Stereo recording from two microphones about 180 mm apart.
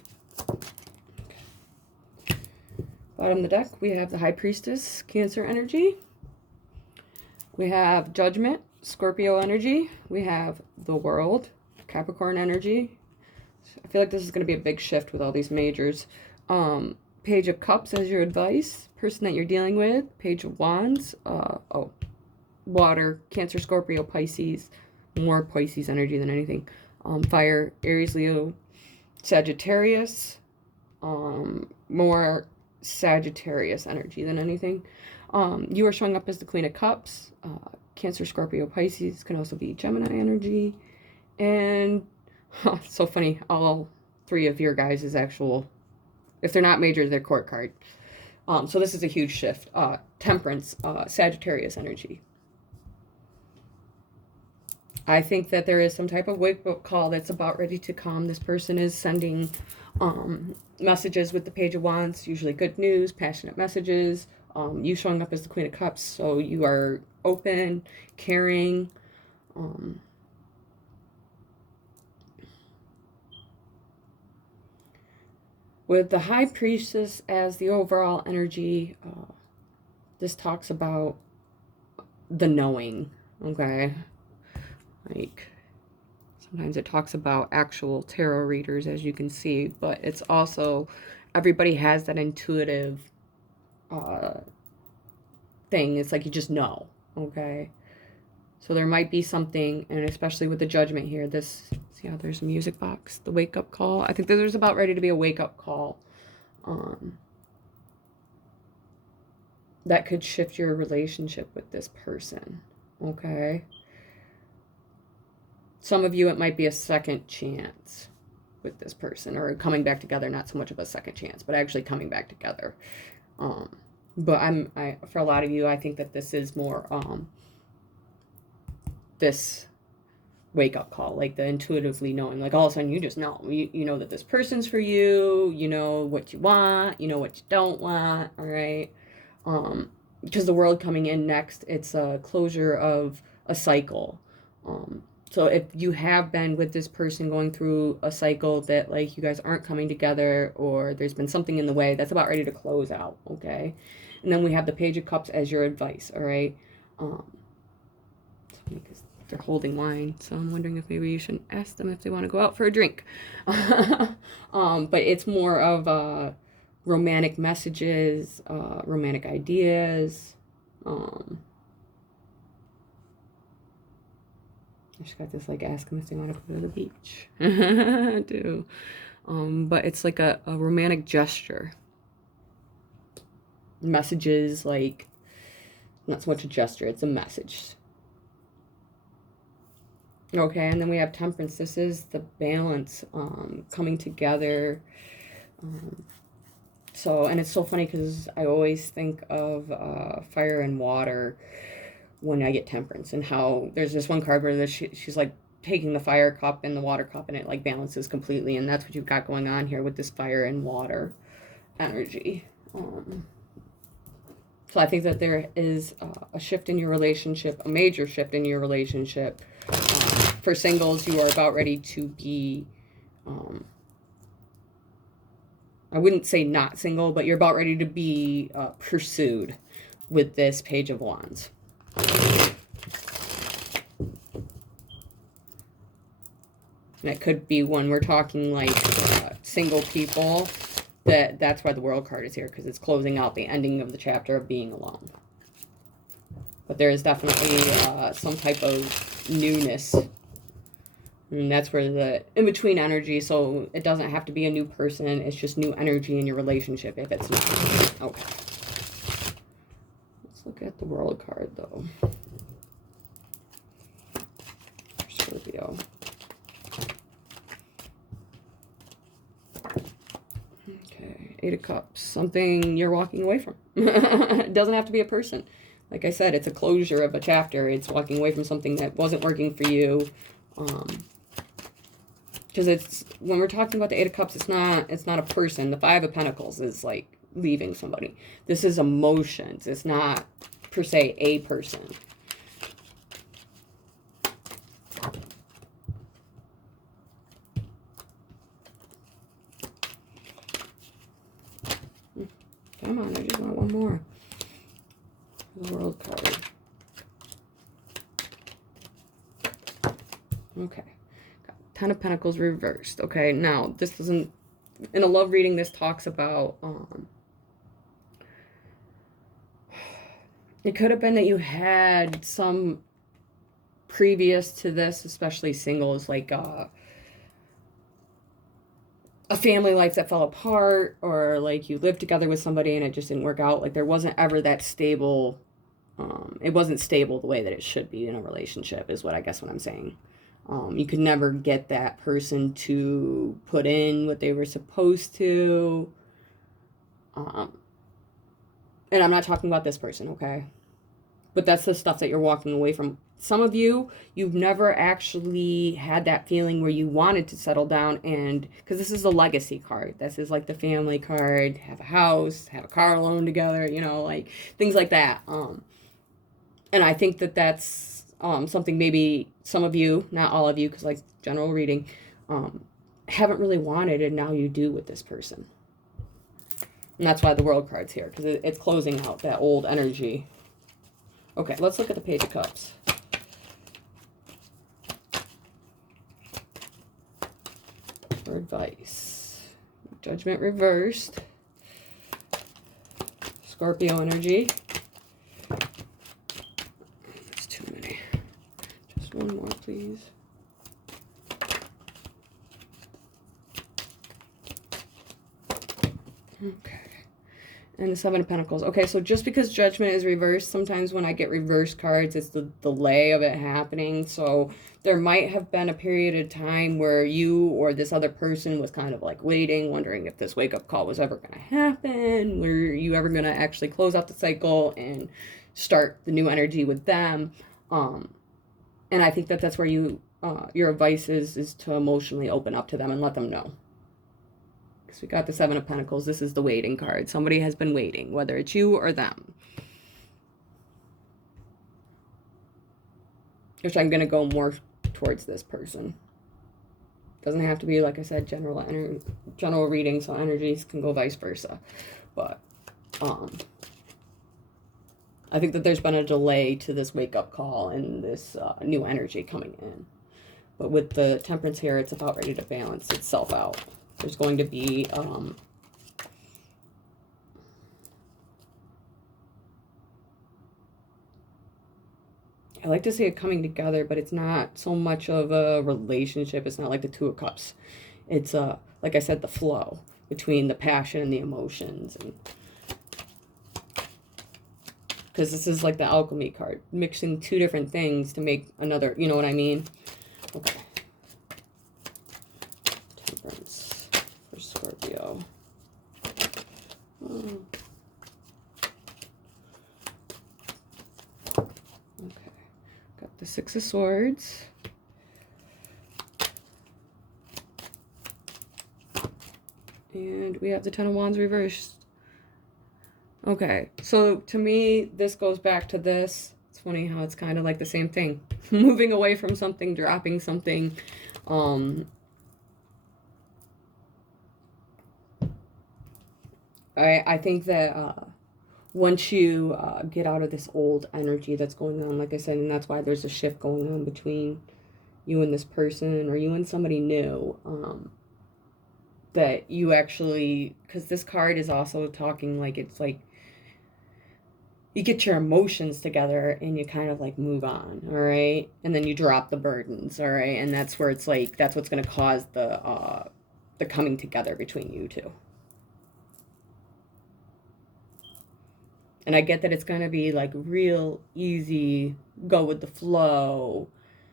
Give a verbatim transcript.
Bottom of the deck, we have the High Priestess, Cancer energy. We have Judgment, Scorpio energy. We have the World, Capricorn energy. I feel like this is going to be a big shift with all these majors. Um, Page of Cups as your advice, person that you're dealing with. Page of Wands, uh, oh, Water, Cancer, Scorpio, Pisces. More Pisces energy than anything. Um, fire, Aries, Leo, Sagittarius. Um, more Sagittarius energy than anything. Um, you are showing up as the Queen of Cups. Uh, Cancer, Scorpio, Pisces can also be Gemini energy. And huh, it's so funny, all three of your guys is actual, if they're not majors, they're court card. Um, so this is a huge shift. Uh, Temperance, uh, Sagittarius energy. I think that there is some type of wake-up call that's about ready to come. This person is sending um, messages with the Page of Wands, usually good news, passionate messages. Um, you showing up as the Queen of Cups, so you are open, caring. Um, with the High Priestess as the overall energy, uh, this talks about the knowing, okay? Like, sometimes it talks about actual tarot readers, as you can see, but it's also, everybody has that intuitive uh, thing. It's like you just know, okay? So there might be something, and especially with the Judgment here, this, see how there's a music box, the wake-up call. I think that there's about ready to be a wake-up call um, that could shift your relationship with this person, okay? Some of you, it might be a second chance with this person, or coming back together, not so much of a second chance, but actually coming back together. Um, but I'm, I, for a lot of you, I think that this is more, um, this wake-up call, like the intuitively knowing, like all of a sudden you just know, you, you know that this person's for you, you know what you want, you know what you don't want, all right? Um, because the World coming in next, it's a closure of a cycle. Um, So if you have been with this person going through a cycle that, like, you guys aren't coming together, or there's been something in the way, that's about ready to close out, okay? And then we have the Page of Cups as your advice, all right? Um, because they're holding wine, so I'm wondering if maybe you shouldn't ask them if they want to go out for a drink. um, but it's more of uh, romantic messages, uh, romantic ideas, um... I just got this, like, ask them if they want to go to the beach. I do. Um, but it's like a, a romantic gesture. Messages, like, not so much a gesture, it's a message. Okay, and then we have Temperance. This is the balance, um, coming together. Um, so, and it's so funny because I always think of uh, fire and water when I get Temperance, and how there's this one card where she, she's like taking the fire cup and the water cup, and it like balances completely, and that's what you've got going on here with this fire and water energy. Um, so I think that there is uh, a shift in your relationship, a major shift in your relationship. Um, for singles, you are about ready to be, um, I wouldn't say not single, but you're about ready to be uh, pursued with this Page of Wands. And it could be when we're talking like uh, single people, that that's why the World card is here, because it's closing out the ending of the chapter of being alone. But there is definitely uh, some type of newness, and that's where the in-between energy, so it doesn't have to be a new person, it's just new energy in your relationship if it's not. Okay. Let's look at the World card though. Scorpio. Okay, Eight of Cups. Something you're walking away from. It doesn't have to be a person. Like I said, it's a closure of a chapter. It's walking away from something that wasn't working for you. Um, because it's, when we're talking about the Eight of Cups, it's not, it's not a person. The Five of Pentacles is like leaving somebody. This is emotions. It's not per se a person. Come on, I just want one more. The World card. Okay. Got Ten of Pentacles reversed. Okay, now this doesn't, in a love reading, this talks about, um, it could have been that you had some previous to this, especially singles, like, uh, a family life that fell apart, or like you lived together with somebody and it just didn't work out. Like there wasn't ever that stable, um, it wasn't stable the way that it should be in a relationship is what I guess what I'm saying. Um, you could never get that person to put in what they were supposed to. Um, and I'm not talking about this person, okay? But that's the stuff that you're walking away from. Some of you, you've never actually had that feeling where you wanted to settle down, and because this is a legacy card. This is like the family card, have a house, have a car loan together, you know, like things like that. Um, and I think that that's um, something maybe some of you, not all of you, because like general reading, um, haven't really wanted, and now you do with this person. And that's why the World card's here, because it's closing out that old energy. Okay, let's look at the Page of Cups. For advice. Judgment reversed. Scorpio energy. That's too many. Just one more, please. Okay. And the Seven of Pentacles. Okay, so just because Judgment is reversed, sometimes when I get reverse cards, it's the delay of it happening. So there might have been a period of time where you or this other person was kind of like waiting, wondering if this wake-up call was ever going to happen. Were you ever going to actually close out the cycle and start the new energy with them? Um, and I think that that's where you, uh, your advice is, is to emotionally open up to them and let them know. We got the Seven of Pentacles. This is the waiting card. Somebody has been waiting, whether it's you or them. Which I'm going to go more towards this person. Doesn't have to be, like I said, general ener general reading, so energies can go vice versa. But um, I think that there's been a delay to this wake-up call and this uh, new energy coming in. But with the Temperance here, it's about ready to balance itself out. There's going to be um, I like to say it coming together, but it's not so much of a relationship. It's not like the Two of Cups. It's, uh, like I said, the flow between the passion and the emotions. And because this is like the alchemy card, mixing two different things to make another, you know what I mean? Okay. Temperance. Scorpio. Hmm. Okay. Got the Six of Swords. And we have the Ten of Wands reversed. Okay. So to me, this goes back to this. It's funny how it's kind of like the same thing. Moving away from something, dropping something. Um... I, I think that uh, once you uh, get out of this old energy that's going on, like I said, and that's why there's a shift going on between you and this person or you and somebody new, um, that you actually, because this card is also talking like it's like you get your emotions together and you kind of like move on, all right? And then you drop the burdens, all right? And that's where it's like, that's what's going to cause the uh, the coming together between you two. And I get that it's going to be like real easy, go with the flow,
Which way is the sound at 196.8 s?
50° right (ahead or behind).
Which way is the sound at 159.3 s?
55° right (ahead or behind).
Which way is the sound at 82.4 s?
45° right (ahead or behind).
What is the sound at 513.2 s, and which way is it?
Speech, 50° right (ahead or behind).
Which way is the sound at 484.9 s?
35° right (ahead or behind).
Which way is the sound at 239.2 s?
50° right (ahead or behind).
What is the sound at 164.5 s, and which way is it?
Speech, 40° right (ahead or behind).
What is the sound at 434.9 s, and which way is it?
Speech, 45° right (ahead or behind).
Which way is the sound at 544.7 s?
55° right (ahead or behind).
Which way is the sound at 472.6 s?
45° right (ahead or behind).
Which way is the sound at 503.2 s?
55° right (ahead or behind).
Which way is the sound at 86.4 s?
55° right (ahead or behind).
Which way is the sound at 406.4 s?
50° right (ahead or behind).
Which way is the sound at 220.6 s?
50° right (ahead or behind).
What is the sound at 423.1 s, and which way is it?
Speech, 50° right (ahead or behind).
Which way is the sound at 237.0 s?
50° right (ahead or behind).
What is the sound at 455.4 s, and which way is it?
Speech, 40° right (ahead or behind).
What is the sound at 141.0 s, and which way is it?
Speech, 50° right (ahead or behind).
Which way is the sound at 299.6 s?
40° right (ahead or behind).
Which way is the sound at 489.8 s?
30° right (ahead or behind).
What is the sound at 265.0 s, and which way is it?
Shuffling cards, 30° right (ahead or behind).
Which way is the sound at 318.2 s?
55° right (ahead or behind).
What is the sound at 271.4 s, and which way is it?
Speech, 50° right (ahead or behind).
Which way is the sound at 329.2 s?
50° right (ahead or behind).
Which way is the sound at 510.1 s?
45° right (ahead or behind).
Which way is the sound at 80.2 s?
45° right (ahead or behind).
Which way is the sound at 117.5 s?
50° right (ahead or behind).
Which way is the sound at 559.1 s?
50° right (ahead or behind).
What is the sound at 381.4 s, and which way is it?
Speech, 35° right (ahead or behind).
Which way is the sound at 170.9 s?
40° right (ahead or behind).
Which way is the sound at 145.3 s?
50° right (ahead or behind).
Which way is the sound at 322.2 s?
50° right (ahead or behind).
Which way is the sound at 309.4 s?
35° right (ahead or behind).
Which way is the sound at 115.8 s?
50° right (ahead or behind).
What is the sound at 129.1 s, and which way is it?
Speech, 50° right (ahead or behind).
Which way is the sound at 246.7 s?
45° right (ahead or behind).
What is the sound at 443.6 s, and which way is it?
Speech, 45° right (ahead or behind).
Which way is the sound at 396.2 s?
45° right (ahead or behind).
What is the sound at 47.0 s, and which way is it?
Speech, 50° right (ahead or behind).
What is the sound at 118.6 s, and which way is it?
Speech, 50° right (ahead or behind).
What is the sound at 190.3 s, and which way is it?
Speech, 50° right (ahead or behind).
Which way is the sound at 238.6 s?
30° right (ahead or behind).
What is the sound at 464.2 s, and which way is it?
Speech, 40° right (ahead or behind).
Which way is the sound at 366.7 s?
45° right (ahead or behind).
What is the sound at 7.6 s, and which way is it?
Speech, 45° right (ahead or behind).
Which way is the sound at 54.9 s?
45° right (ahead or behind).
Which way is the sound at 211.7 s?
50° right (ahead or behind).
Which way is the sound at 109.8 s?
50° right (ahead or behind).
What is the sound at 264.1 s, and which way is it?
Chopping, 30° right (ahead or behind).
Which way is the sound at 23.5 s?
50° right (ahead or behind).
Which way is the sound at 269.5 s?
30° right (ahead or behind).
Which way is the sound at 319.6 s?
55° right (ahead or behind).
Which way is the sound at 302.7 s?
50° right (ahead or behind).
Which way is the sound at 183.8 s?
50° right (ahead or behind).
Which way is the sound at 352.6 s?
45° right (ahead or behind).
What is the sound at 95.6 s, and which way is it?
Speech, 50° right (ahead or behind).